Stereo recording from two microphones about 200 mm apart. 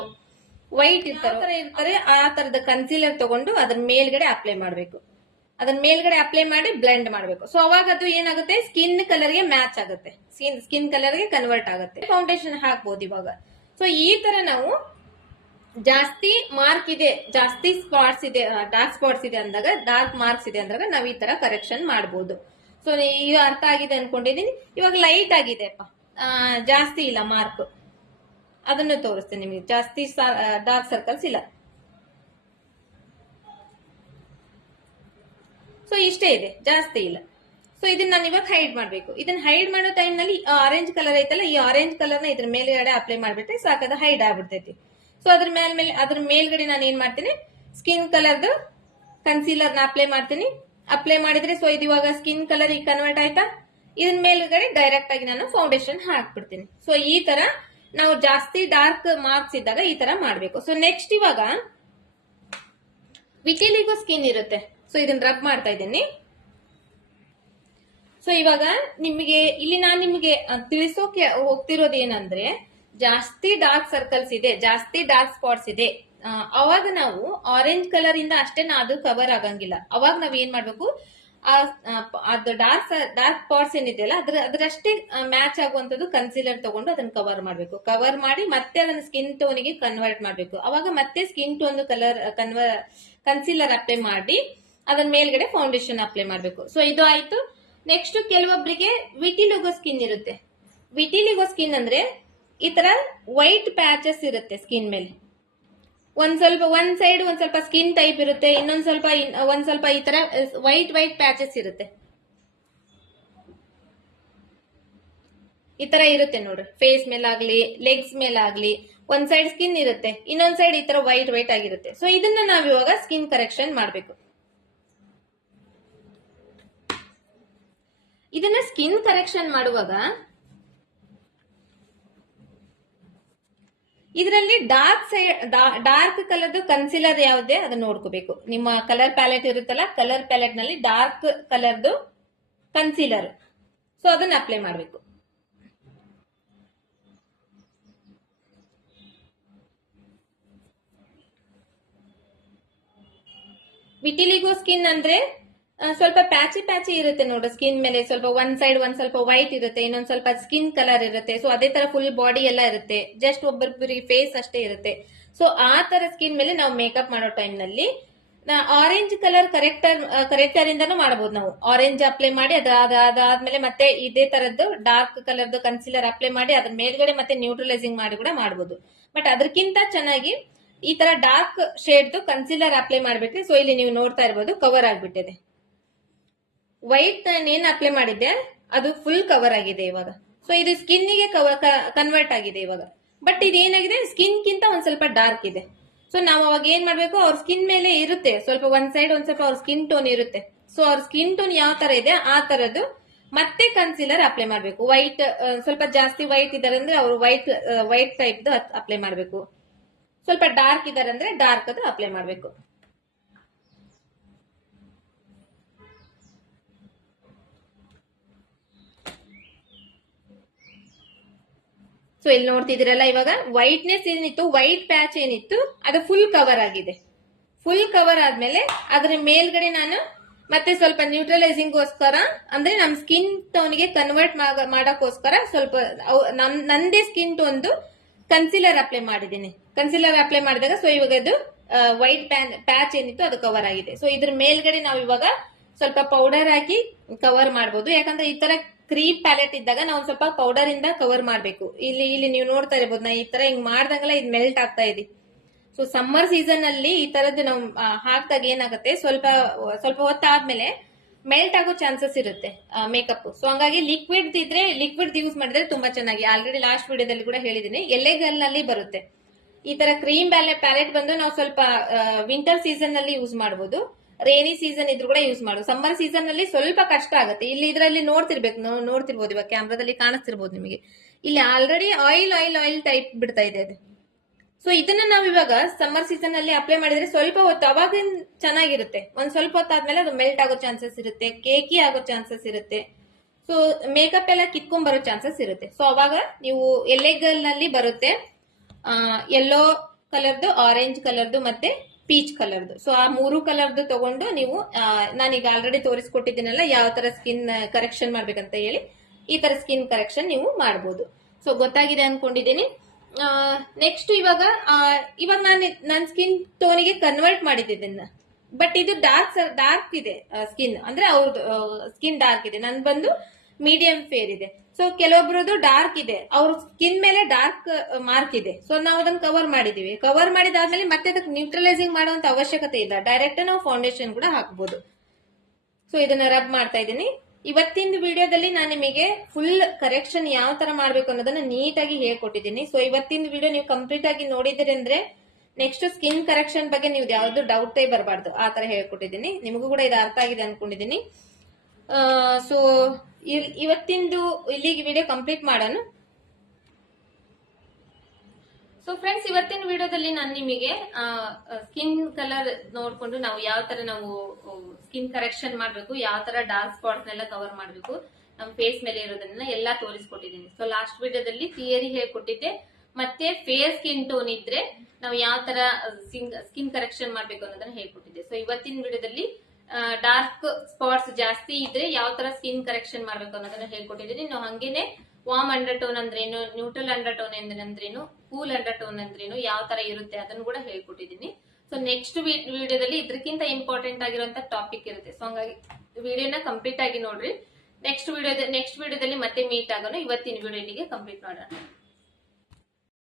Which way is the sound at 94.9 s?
45° right (ahead or behind).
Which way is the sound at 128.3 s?
60° right (ahead or behind).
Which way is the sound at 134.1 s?
45° right (ahead or behind).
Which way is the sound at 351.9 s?
60° right (ahead or behind).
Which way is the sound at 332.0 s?
45° right (ahead or behind).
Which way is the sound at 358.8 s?
Centre (ahead or behind).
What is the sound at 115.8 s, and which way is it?
A woman's voice, 45° right (ahead or behind).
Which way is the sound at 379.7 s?
Centre (ahead or behind).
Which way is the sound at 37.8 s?
50° right (ahead or behind).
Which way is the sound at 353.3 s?
35° right (ahead or behind).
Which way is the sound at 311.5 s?
55° right (ahead or behind).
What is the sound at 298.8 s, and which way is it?
A woman's voice, 50° right (ahead or behind).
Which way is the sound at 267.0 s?
45° right (ahead or behind).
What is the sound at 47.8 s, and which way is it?
A woman's voice, 50° right (ahead or behind).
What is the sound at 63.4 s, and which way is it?
A woman's voice, 50° right (ahead or behind).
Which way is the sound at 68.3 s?
45° right (ahead or behind).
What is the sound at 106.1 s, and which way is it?
A woman's voice, 40° right (ahead or behind).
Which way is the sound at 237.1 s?
45° right (ahead or behind).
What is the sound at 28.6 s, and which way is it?
A woman's voice, 45° right (ahead or behind).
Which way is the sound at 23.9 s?
45° right (ahead or behind).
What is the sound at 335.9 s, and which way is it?
A woman's voice, 45° right (ahead or behind).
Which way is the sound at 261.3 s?
45° right (ahead or behind).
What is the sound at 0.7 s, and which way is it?
A woman's voice, 50° right (ahead or behind).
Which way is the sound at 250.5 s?
45° right (ahead or behind).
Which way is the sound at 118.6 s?
40° right (ahead or behind).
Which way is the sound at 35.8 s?
45° right (ahead or behind).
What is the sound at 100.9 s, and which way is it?
A woman's voice, 40° right (ahead or behind).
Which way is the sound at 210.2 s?
40° right (ahead or behind).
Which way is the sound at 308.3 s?
45° right (ahead or behind).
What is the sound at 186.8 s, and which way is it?
A woman's voice, 50° right (ahead or behind).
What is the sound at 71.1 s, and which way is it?
A woman's voice, 45° right (ahead or behind).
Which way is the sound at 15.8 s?
50° right (ahead or behind).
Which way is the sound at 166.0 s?
45° right (ahead or behind).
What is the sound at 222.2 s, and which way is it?
A woman's voice, 45° right (ahead or behind).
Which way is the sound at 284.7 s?
50° right (ahead or behind).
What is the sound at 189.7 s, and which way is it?
A woman's voice, 45° right (ahead or behind).